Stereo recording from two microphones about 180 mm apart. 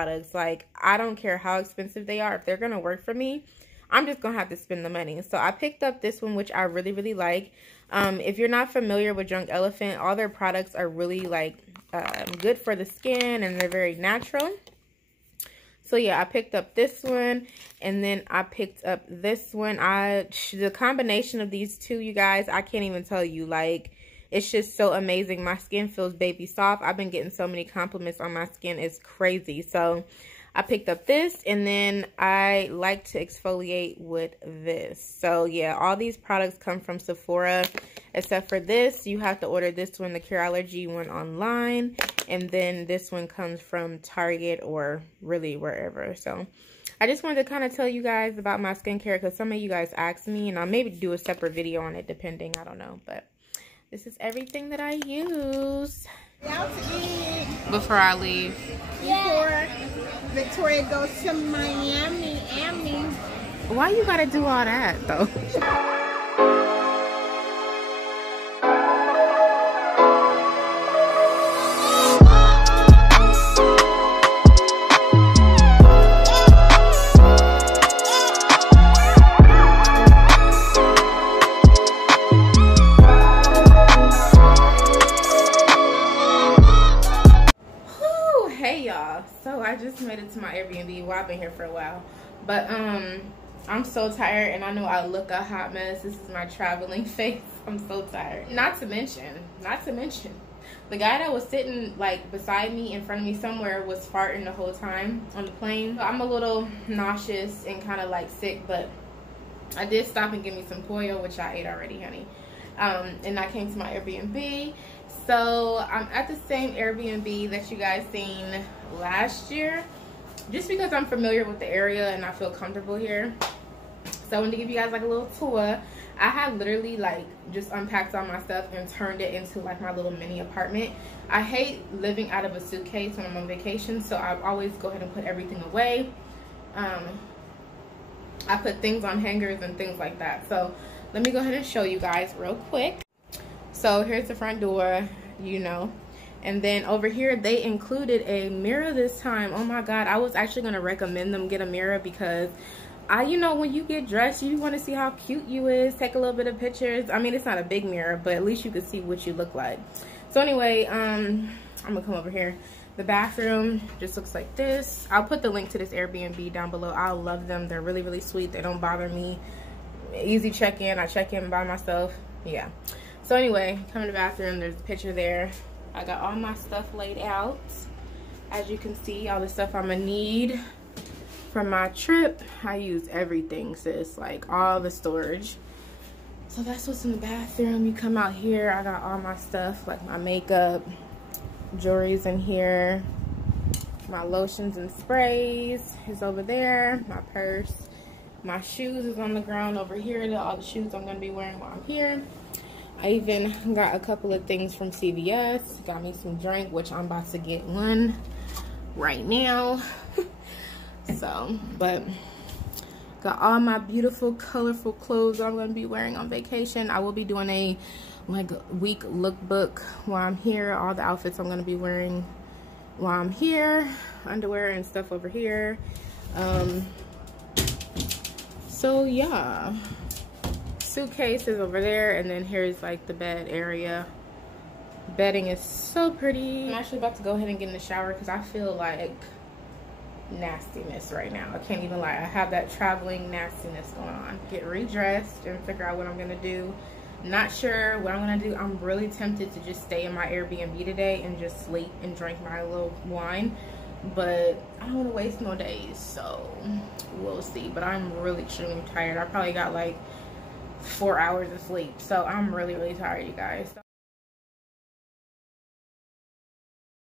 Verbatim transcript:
products. Like, I don't care how expensive they are. If they're going to work for me, I'm just going to have to spend the money. So I picked up this one, which I really, really like. Um, if you're not familiar with Drunk Elephant, all their products are really, like, um, good for the skin, and they're very natural. So, yeah, I picked up this one, and then I picked up this one. I the combination of these two, you guys, I can't even tell you. Like, it's just so amazing. My skin feels baby soft. I've been getting so many compliments on my skin. It's crazy. So, I picked up this, and then I like to exfoliate with this. So, yeah, all these products come from Sephora, except for this. You have to order this one, the Curology one, online, and then this one comes from Target or really wherever. So, I just wanted to kind of tell you guys about my skincare, because some of you guys asked me, and I'll maybe do a separate video on it, depending. I don't know, but this is everything that I use. Before I leave. Before Victoria goes to Miami, Amy. Why you gotta do all that, though? I just made it to my Airbnb. Well, I've been here for a while, but um I'm so tired, and I know I look a hot mess. This is my traveling face. I'm so tired. Not to mention, not to mention, the guy that was sitting like beside me, in front of me somewhere, was farting the whole time on the plane. So I'm a little nauseous and kind of like sick, but I did stop and give me some pollo, which I ate already, honey. Um, and I came to my Airbnb. So I'm at the same Airbnb that you guys seen last year, just because I'm familiar with the area and I feel comfortable here. So I wanted to give you guys like a little tour. I have literally like just unpacked all my stuff and turned it into like my little mini apartment. I hate living out of a suitcase when I'm on vacation, so I always go ahead and put everything away. Um, I put things on hangers and things like that. So let me go ahead and show you guys real quick. So here's the front door, you know, and then over here they included a mirror this time. Oh my god, I was actually going to recommend them get a mirror, because I, you know, when you get dressed, you want to see how cute you is, take a little bit of pictures. I mean, it's not a big mirror, but at least you can see what you look like. So anyway, um, I'm gonna come over here. The bathroom just looks like this. I'll put the link to this Airbnb down below. I love them. They're really, really sweet. They don't bother me. Easy check-in. I check in by myself. Yeah. So anyway, come to the bathroom. There's a picture there. I got all my stuff laid out. As you can see, all the stuff I'm gonna need for my trip. I use everything, sis, like all the storage. So that's what's in the bathroom. You come out here, I got all my stuff, like my makeup, jewelry's in here, my lotions and sprays is over there, my purse, my shoes is on the ground over here. All the shoes I'm gonna be wearing while I'm here. I even got a couple of things from C V S. Got me some drink, which I'm about to get one right now. So, but got all my beautiful, colorful clothes I'm going to be wearing on vacation. I will be doing a like week lookbook while I'm here. All the outfits I'm going to be wearing while I'm here. Underwear and stuff over here. Um, so, yeah. Suitcase is over there, and then here's like the bed area. Bedding is so pretty. I'm actually about to go ahead and get in the shower because I feel like nastiness right now. I can't even lie. I have that traveling nastiness going on. Get redressed and figure out what I'm gonna do. Not sure what I'm gonna do. I'm really tempted to just stay in my Airbnb today and just sleep and drink my little wine, but I don't want to waste no days, so we'll see. But I'm really extremely tired. I probably got like four hours of sleep, so I'm really really tired, you guys.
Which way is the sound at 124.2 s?
10° left (ahead or behind).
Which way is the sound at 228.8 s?
30° left (ahead or behind).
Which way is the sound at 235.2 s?
5° left (ahead or behind).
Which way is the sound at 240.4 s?
5° left (ahead or behind).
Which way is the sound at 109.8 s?
5° left (ahead or behind).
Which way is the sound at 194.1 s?
20° left (ahead or behind).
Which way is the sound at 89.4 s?
Centre (ahead or behind).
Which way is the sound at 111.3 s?
5° left (ahead or behind).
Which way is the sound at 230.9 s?
10° left (ahead or behind).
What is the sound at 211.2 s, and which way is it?
A woman's voice, 25° left (ahead or behind).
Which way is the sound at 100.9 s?
5° left (ahead or behind).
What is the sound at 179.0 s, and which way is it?
A woman's voice, 5° left (ahead or behind).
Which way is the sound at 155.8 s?
10° left (ahead or behind).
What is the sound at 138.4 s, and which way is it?
A woman's voice, 5° left (ahead or behind).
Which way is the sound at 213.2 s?
15° left (ahead or behind).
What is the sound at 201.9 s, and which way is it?
A woman's voice, 30° left (ahead or behind).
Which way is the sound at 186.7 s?
5° left (ahead or behind).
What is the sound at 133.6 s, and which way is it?
A woman's voice, 5° left (ahead or behind).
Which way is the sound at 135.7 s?
10° left (ahead or behind).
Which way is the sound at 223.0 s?
15° left (ahead or behind).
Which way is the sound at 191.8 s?
15° left (ahead or behind).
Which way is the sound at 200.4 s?
5° left (ahead or behind).